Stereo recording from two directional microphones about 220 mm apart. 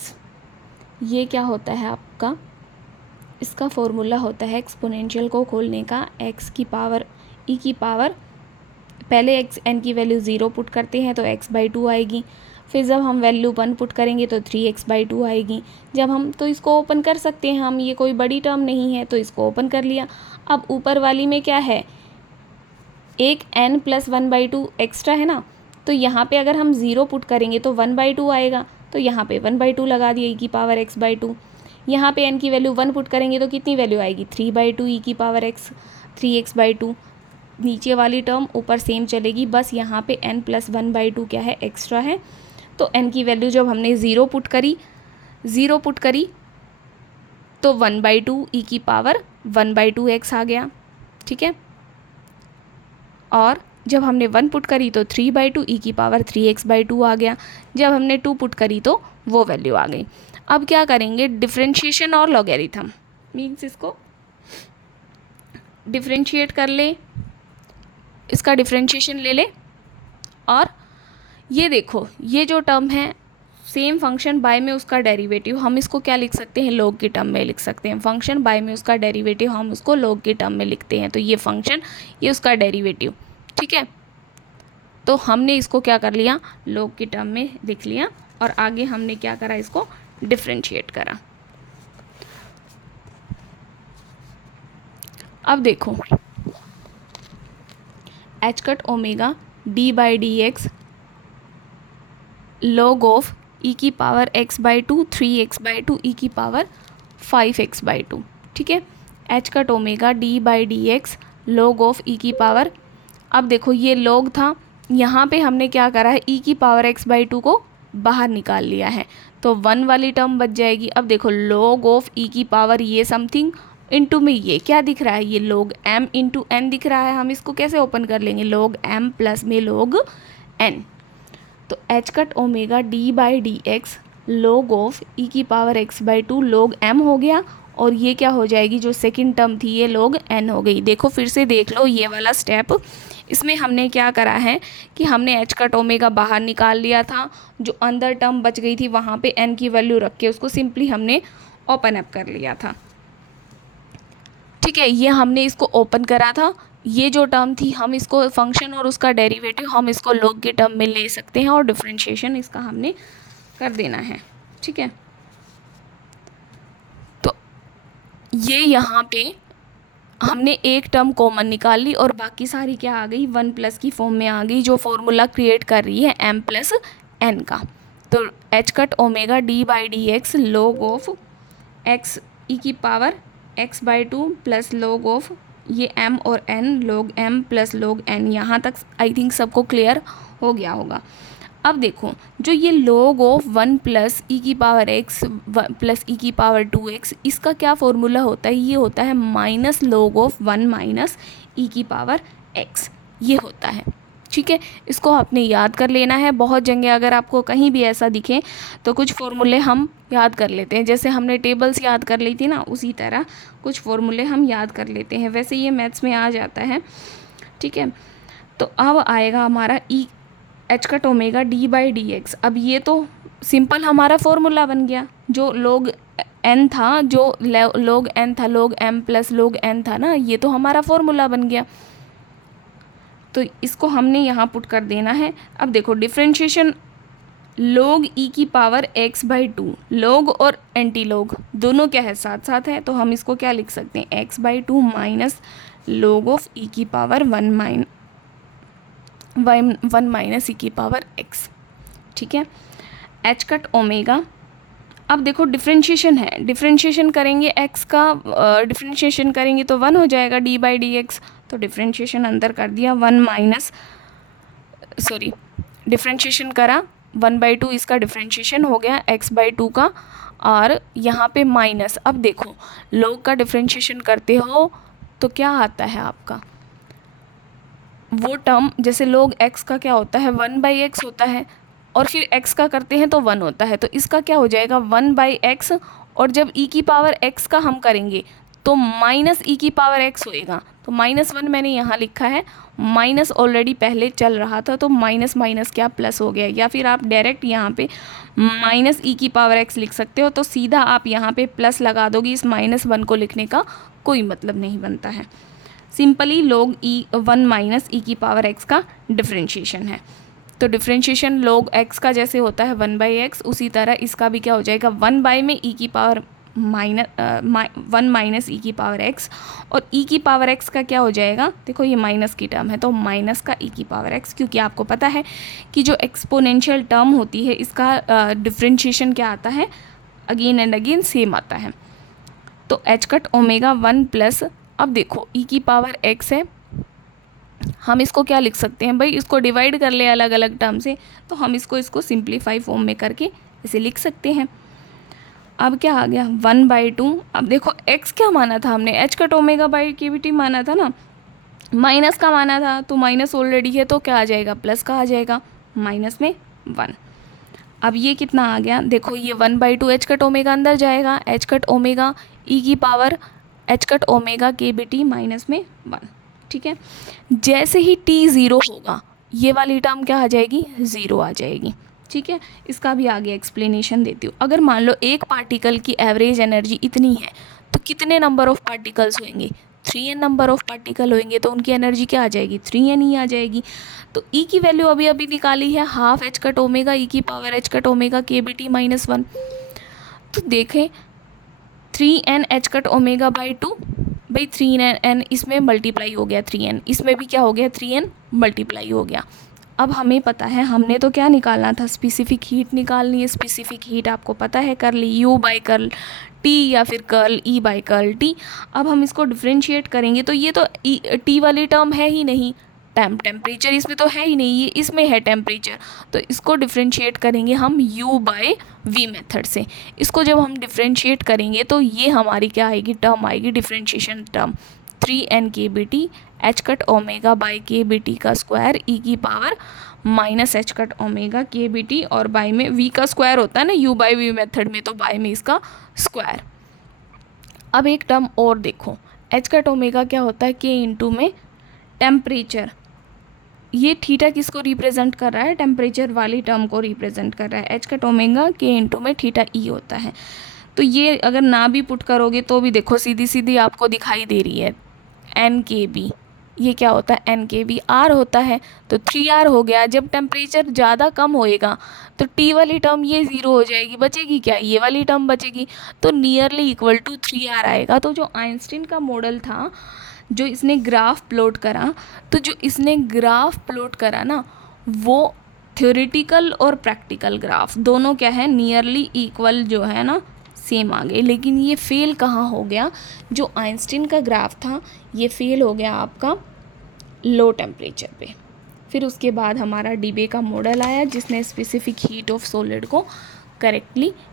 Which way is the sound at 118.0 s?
45° right (ahead or behind).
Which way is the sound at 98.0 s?
30° right (ahead or behind).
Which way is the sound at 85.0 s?
40° right (ahead or behind).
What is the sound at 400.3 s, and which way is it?
Speech, 55° right (ahead or behind).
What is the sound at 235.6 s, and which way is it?
Speech, 50° right (ahead or behind).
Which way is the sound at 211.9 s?
55° right (ahead or behind).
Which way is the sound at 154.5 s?
45° right (ahead or behind).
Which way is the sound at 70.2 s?
40° right (ahead or behind).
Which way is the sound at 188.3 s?
55° right (ahead or behind).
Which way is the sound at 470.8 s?
50° right (ahead or behind).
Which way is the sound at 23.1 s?
30° right (ahead or behind).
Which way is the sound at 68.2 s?
50° right (ahead or behind).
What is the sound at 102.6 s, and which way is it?
A woman's voice, 40° right (ahead or behind).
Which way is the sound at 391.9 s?
55° right (ahead or behind).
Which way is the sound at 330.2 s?
50° right (ahead or behind).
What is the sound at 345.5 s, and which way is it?
Speech, 50° right (ahead or behind).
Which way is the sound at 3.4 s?
25° right (ahead or behind).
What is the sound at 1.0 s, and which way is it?
A woman's voice, 25° right (ahead or behind).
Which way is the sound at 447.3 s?
50° right (ahead or behind).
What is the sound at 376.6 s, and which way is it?
A woman's voice, 55° right (ahead or behind).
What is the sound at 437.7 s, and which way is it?
A woman's voice, 50° right (ahead or behind).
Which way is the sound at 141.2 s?
50° right (ahead or behind).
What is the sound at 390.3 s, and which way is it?
A woman's voice, 55° right (ahead or behind).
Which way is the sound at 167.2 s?
55° right (ahead or behind).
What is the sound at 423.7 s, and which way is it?
A woman's voice, 50° right (ahead or behind).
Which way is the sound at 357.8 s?
55° right (ahead or behind).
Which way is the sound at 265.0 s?
50° right (ahead or behind).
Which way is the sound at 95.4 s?
40° right (ahead or behind).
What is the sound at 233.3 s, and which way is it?
A woman's voice, 50° right (ahead or behind).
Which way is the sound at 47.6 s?
40° right (ahead or behind).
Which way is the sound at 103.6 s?
55° right (ahead or behind).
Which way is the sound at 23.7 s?
25° right (ahead or behind).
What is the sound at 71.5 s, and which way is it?
Speech, 40° right (ahead or behind).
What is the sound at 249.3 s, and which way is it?
A woman's voice, 55° right (ahead or behind).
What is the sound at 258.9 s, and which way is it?
Speech, 55° right (ahead or behind).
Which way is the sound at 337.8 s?
50° right (ahead or behind).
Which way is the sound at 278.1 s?
55° right (ahead or behind).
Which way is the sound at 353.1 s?
55° right (ahead or behind).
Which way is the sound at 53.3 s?
40° right (ahead or behind).